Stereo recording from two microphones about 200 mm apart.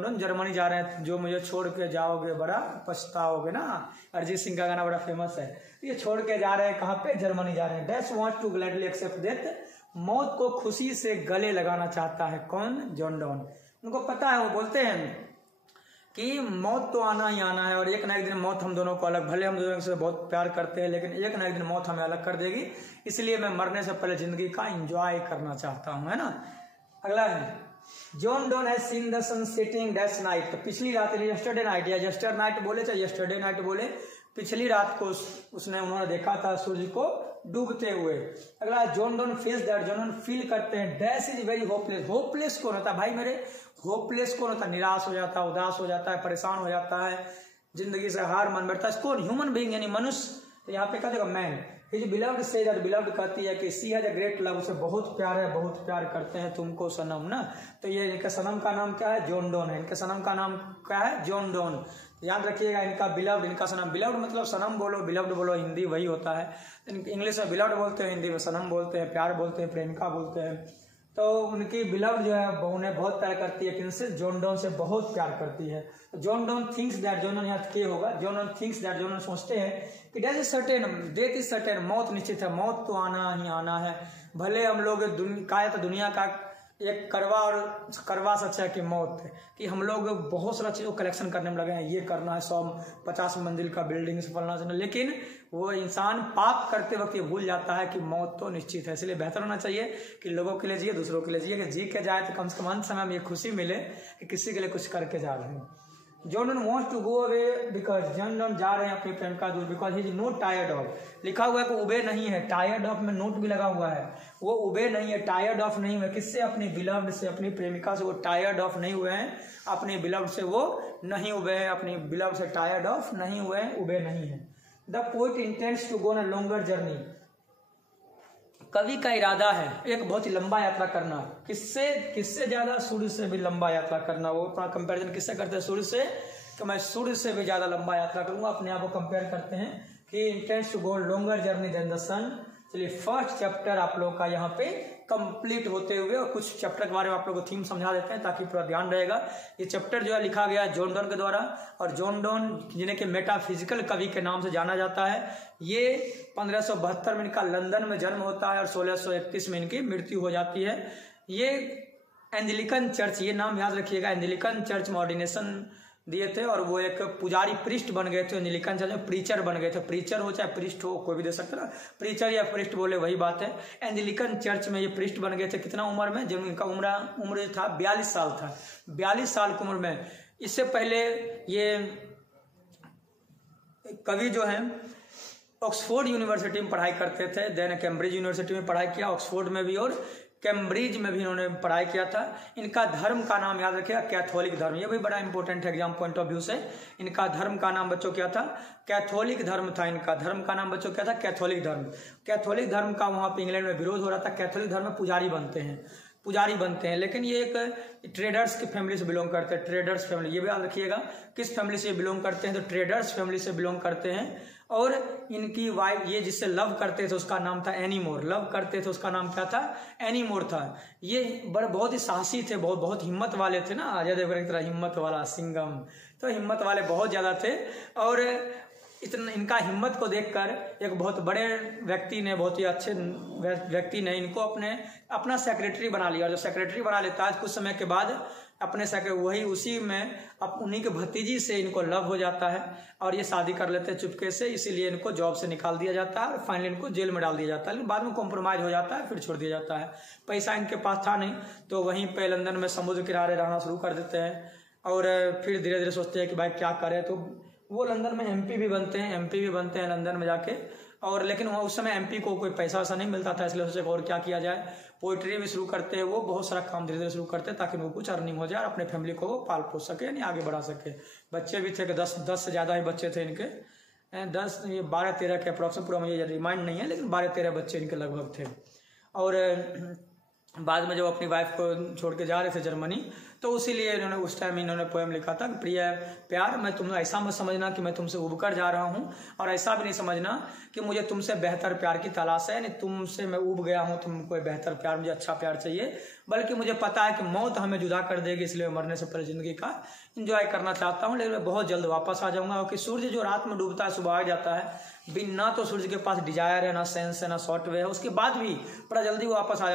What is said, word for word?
Germany जा रहे हैं, जो मुझे छोड़ के जाओगे बड़ा पछताओगे ना, अरिजीत सिंह का गाना बड़ा फेमस है। ये छोड़ के जा रहे हैं कहाँ पे, जर्मनी जा रहे हैं। Dash want to gladly accept death, मौत को खुशी से गले लगाना चाहता है कौन, जॉन डॉन। उनको पता है, वो बोलते हैं कि मौत तो आना ही आना है और एक ना एक दिन मौत हम दोनों को अलग, भले हम दोनों से बहुत प्यार करते हैं लेकिन एक ना एक दिन मौत हमें अलग कर देगी, इसलिए मैं मरने से पहले जिंदगी का एंजॉय करना चाहता हूं, है ना। अगला है John Donne has seen the sun setting dash night, तो पिछली रात यस्टरडे नाइट या यस्टर नाइट बोले चाहे यस्टरडे नाइट बोले, पिछली रात को उसने उन्होंने देखा था सूर्य को डूबते हुए। अगला John Donne feels that, John Donne feel करते हैं dash is very hopeless, hopeless कौन होता है भाई मेरे, होपलेस कौन होता है, निराश हो जाता है, उदास हो जाता है, परेशान हो जाता है, जिंदगी से हार मान बैठता है, कौन, ह्यूमन बीइंग यानी मनुष्य। तो यहाँ पे क्या देगा, man. His beloved say that, beloved कहती है कि सी हैज अ ग्रेट लव, उसे बहुत प्यार है, बहुत प्यार करते हैं तुमको सनम ना। तो ये इनके सनम का नाम क्या है, जॉन डॉन है, इनके सनम का नाम क्या है, जॉन डॉन। याद रखिएगा इनका बिलव्ड, इनका सनम, बिलव्ड मतलब सनम बोलो, बिलव्ड बोलो, हिंदी वही होता है। इंग्लिश में बिलव्ड बोलते हैं, हिंदी में सनम बोलते हैं, प्यार बोलते हैं, प्रेमिका बोलते हैं। तो उनकी बिलव्ड जो है उन्हें बहुत प्यार करती है, किनसे, जॉन डॉन से बहुत प्यार करती है। John Donne thinks that, John Donne यहाँ के होगा, John Donne thinks that, John Donne सोचते हैं कि death is certain, death is certain, मौत निश्चित है, मौत तो आना ही आना है। भले हम लोग दुनिया तो दुनिया का एक करवा और करवा सच है कि मौत है, कि हम लोग बहुत सारा चीज़ों कलेक्शन करने में लगे हैं, ये करना है, सौ पचास मंजिल का बिल्डिंग से फलना से, लेकिन वो इंसान पाप करते वक्त ये भूल जाता है कि मौत तो निश्चित है। इसलिए बेहतर होना चाहिए कि लोगों के लिए जिए, दूसरों के लिए जिए, कि जी के जाए तो कम से कम अंत समय में ये खुशी मिले कि किसी के लिए कुछ करके जा रहे हैं। John Donne wants to go away because, John Donne जा रहे हैं अपनी प्रेमिका दूर, because he is not tired of, लिखा हुआ है कि उबे नहीं है, टायर्ड ऑफ में नोट भी लगा हुआ है, वो उबे नहीं है, टायर्ड ऑफ नहीं हुए, किससे, अपनी बिलव्ड से, अपनी प्रेमिका से वो टायर्ड ऑफ नहीं हुए हैं, अपनी बिलव्ड से वो नहीं उबे हैं, अपनी बिलव्ड से टायर्ड ऑफ नहीं हुए हैं, उबे नहीं है। The poet intends to go on a longer journey, कवि का इरादा है एक बहुत ही लंबा यात्रा करना, किससे, किससे ज्यादा, सूर्य से भी लंबा यात्रा करना। वो अपना कंपैरिजन किससे करते हैं, सूर्य से, कि मैं सूर्य से भी ज्यादा लंबा यात्रा करूंगा, अपने आप को कंपेयर करते हैं कि intends to go longer journey then the सन। चलिए फर्स्ट चैप्टर आप लोगों का यहाँ पे कंप्लीट होते हुए, और कुछ चैप्टर के बारे में आप लोगों को थीम समझा देते हैं ताकि पूरा ध्यान रहेगा। ये चैप्टर जो है लिखा गया जॉन डॉन के द्वारा, और जॉन डॉन जिन्हें कि मेटाफिजिकल कवि के नाम से जाना जाता है, ये पंद्रह सौ बहत्तर में इनका लंदन में जन्म होता है और सोलह सौ इकतीस में इनकी मृत्यु हो जाती है। ये एंजेलिकन चर्च, ये नाम याद रखिएगा, एंजेलिकन चर्च में ऑर्डिनेशन दिए थे और वो एक पुजारी प्रिस्ट बन गए थे। एंजेलिकन चर्च में प्रीचर बन गए थे। प्रीचर हो चाहे प्रिस्ट हो, कोई भी दे सकता ना, प्रीचर या प्रिस्ट बोले वही बात है। एंजेलिकन चर्च में ये प्रिस्ट बन गए थे कितना उम्र में, जब इनका उम्र उम्र था बयालीस साल था, बयालीस साल की उम्र में। इससे पहले ये कवि जो है ऑक्सफोर्ड यूनिवर्सिटी में पढ़ाई करते थे, देन कैम्ब्रिज यूनिवर्सिटी में पढ़ाई किया, ऑक्सफोर्ड में भी और कैम्ब्रिज में भी इन्होंने पढ़ाई किया था। इनका धर्म का नाम याद रखिएगा कैथोलिक धर्म, ये भी बड़ा इंपॉर्टेंट है एग्जाम पॉइंट ऑफ व्यू से। इनका धर्म का नाम बच्चों क्या था, कैथोलिक धर्म था। इनका धर्म का नाम बच्चों क्या था, कैथोलिक धर्म। कैथोलिक धर्म का वहाँ पे इंग्लैंड में विरोध हो रहा था। कैथोलिक धर्म में पुजारी बनते हैं, पुजारी बनते हैं, लेकिन ये एक ट्रेडर्स की फैमिली से बिलोंग करते हैं। ट्रेडर्स फैमिली, ये भी याद रखिएगा किस फैमिली से बिलोंग करते हैं, तो ट्रेडर्स फैमिली से बिलोंग करते हैं। और इनकी वाइफ, ये जिससे लव करते थे उसका नाम था एनी मोर, लव करते थे उसका नाम क्या था, एनी मोर था। ये बड़े बहुत ही साहसी थे, बहुत बहुत हिम्मत वाले थे ना, अजय देवगन की तरह हिम्मत वाला सिंघम, तो हिम्मत वाले बहुत ज्यादा थे। और इतना इनका हिम्मत को देखकर एक बहुत बड़े व्यक्ति ने, बहुत ही अच्छे व्यक्ति ने इनको अपने अपना सेक्रेटरी बना लिया। और जब सेक्रेटरी बना लेता है कुछ समय के बाद अपने सेक्रेटरी, वही उसी में अब उन्हीं के भतीजी से इनको लव हो जाता है और ये शादी कर लेते हैं चुपके से, इसीलिए इनको जॉब से निकाल दिया जाता है और फाइनली इनको जेल में डाल दिया जाता है। लेकिन बाद में कॉम्प्रोमाइज हो जाता है, फिर छोड़ दिया जाता है। पैसा इनके पास था नहीं, तो वहीं पे लंदन में समुद्र किनारे रहना शुरू कर देते हैं और फिर धीरे धीरे सोचते हैं कि भाई क्या करें, तो वो लंदन में एमपी भी बनते हैं, एमपी भी बनते हैं लंदन में जाके। और लेकिन वहाँ उस समय एमपी को कोई पैसा वैसा नहीं मिलता था, इसलिए सोचे और क्या किया जाए, पोइट्री भी शुरू करते हैं। वो बहुत सारा काम धीरे धीरे शुरू करते हैं ताकि उनको कुछ अर्निंग हो जाए और अपने फैमिली को वो पाल पोस सके, यानी आगे बढ़ा सके। बच्चे भी थे कि दस दस से ज़्यादा ही बच्चे थे इनके, दस ये बारह तेरह के अप्रॉक्सिमेट, पूरा मुझे रिमाइंड नहीं है, लेकिन बारह तेरह बच्चे इनके लगभग थे। और बाद में जब अपनी वाइफ को छोड़ के जा रहे थे जर्मनी, तो उसीलिए इन्होंने उस टाइम इन्होंने पोएम लिखा था कि प्रिय प्यार, मैं तुम ऐसा मत समझना कि मैं तुमसे उब कर जा रहा हूँ, और ऐसा भी नहीं समझना कि मुझे तुमसे बेहतर प्यार की तलाश है, यानी तुमसे मैं उब गया हूँ, तुम कोई बेहतर प्यार, मुझे अच्छा प्यार चाहिए, बल्कि मुझे पता है कि मौत हमें जुदा कर देगी, इसलिए मरने से पहले जिंदगी का इंजॉय करना चाहता हूँ, लेकिन मैं बहुत जल्द वापस आ जाऊँगा। क्योंकि सूर्य जो रात में डूबता है सुबह आ जाता है, बिना तो सूर्य के पास डिजायर है, ना सेंस है, ना सॉफ्टवेयर है, उसके बाद भी बड़ा जल्दी वो वापस आ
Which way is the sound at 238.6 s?
Centre (ahead or behind).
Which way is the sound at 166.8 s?
10° right (ahead or behind).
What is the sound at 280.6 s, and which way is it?
A man's voice, 5° right (ahead or behind).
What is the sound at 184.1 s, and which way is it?
A man's voice, centre (ahead or behind).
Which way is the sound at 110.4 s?
Centre (ahead or behind).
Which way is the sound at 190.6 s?
Centre (ahead or behind).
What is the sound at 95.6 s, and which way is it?
A man's voice, 10° right (ahead or behind).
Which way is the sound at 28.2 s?
15° right (ahead or behind).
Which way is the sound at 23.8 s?
15° right (ahead or behind).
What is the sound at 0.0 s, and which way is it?
A man's voice, 10° right (ahead or behind).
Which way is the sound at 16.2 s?
5° right (ahead or behind).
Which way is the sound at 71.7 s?
10° right (ahead or behind).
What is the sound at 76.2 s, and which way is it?
Speech, 15° right (ahead or behind).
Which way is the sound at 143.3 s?
10° right (ahead or behind).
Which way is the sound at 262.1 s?
Centre (ahead or behind).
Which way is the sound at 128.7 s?
5° left (ahead or behind).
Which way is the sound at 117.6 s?
Centre (ahead or behind).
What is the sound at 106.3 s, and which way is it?
A man's voice, 10° right (ahead or behind).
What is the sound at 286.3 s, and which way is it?
A man's voice, centre (ahead or behind).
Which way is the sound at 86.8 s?
20° right (ahead or behind).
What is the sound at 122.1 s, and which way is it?
A man's voice, 15° right (ahead or behind).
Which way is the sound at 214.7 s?
Centre (ahead or behind).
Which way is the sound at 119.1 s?
10° right (ahead or behind).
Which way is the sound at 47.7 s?
15° right (ahead or behind).